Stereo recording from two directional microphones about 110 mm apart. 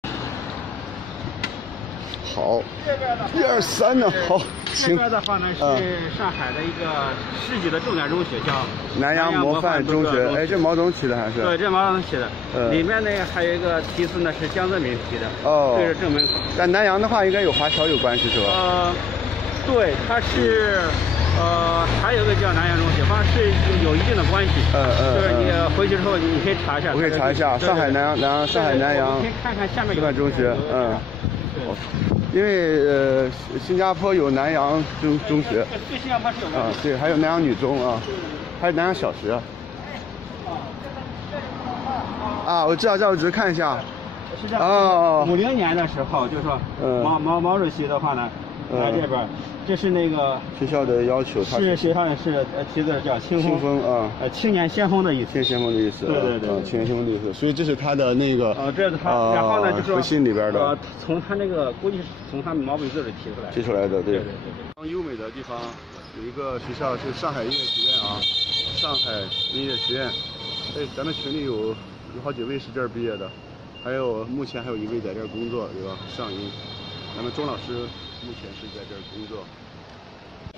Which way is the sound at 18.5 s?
10° left (ahead or behind).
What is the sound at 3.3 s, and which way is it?
Speech, 40° right (ahead or behind).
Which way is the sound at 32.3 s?
20° right (ahead or behind).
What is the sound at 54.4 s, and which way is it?
Speech, 40° right (ahead or behind).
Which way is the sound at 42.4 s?
30° right (ahead or behind).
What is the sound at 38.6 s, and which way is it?
Speech, 20° right (ahead or behind).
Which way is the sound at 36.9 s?
15° right (ahead or behind).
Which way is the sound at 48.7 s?
35° right (ahead or behind).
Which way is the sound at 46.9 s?
25° right (ahead or behind).